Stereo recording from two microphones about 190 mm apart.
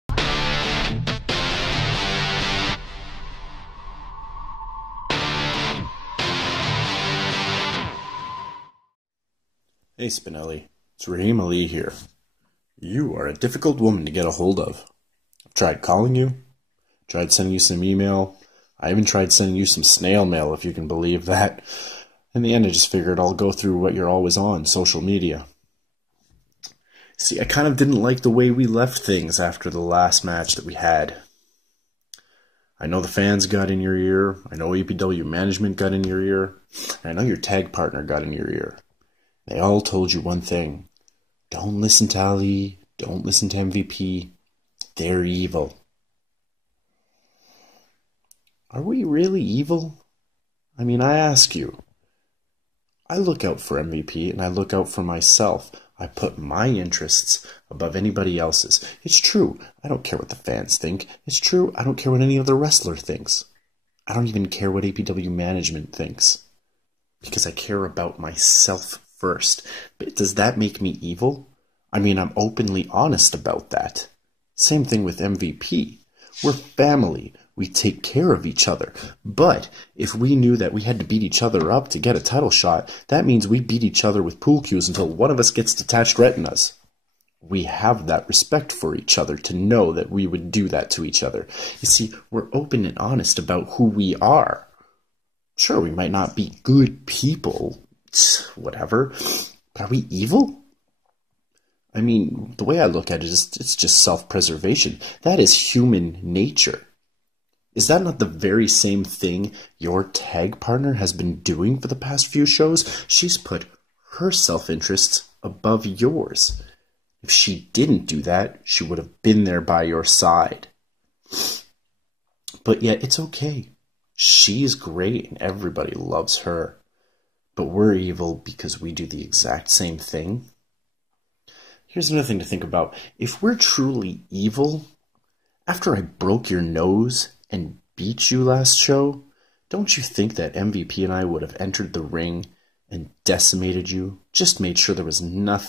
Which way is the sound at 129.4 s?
20° right (ahead or behind).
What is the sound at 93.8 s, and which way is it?
Speech, 25° right (ahead or behind).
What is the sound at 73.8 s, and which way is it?
Speech, 20° right (ahead or behind).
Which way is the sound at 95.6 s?
30° right (ahead or behind).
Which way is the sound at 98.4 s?
20° right (ahead or behind).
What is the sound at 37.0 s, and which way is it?
Speech, 20° right (ahead or behind).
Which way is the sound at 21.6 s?
30° right (ahead or behind).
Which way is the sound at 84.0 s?
30° right (ahead or behind).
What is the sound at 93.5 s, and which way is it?
Speech, 35° right (ahead or behind).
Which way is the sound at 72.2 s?
35° right (ahead or behind).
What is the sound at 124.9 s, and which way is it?
Speech, 25° right (ahead or behind).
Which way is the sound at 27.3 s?
20° right (ahead or behind).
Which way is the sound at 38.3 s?
20° right (ahead or behind).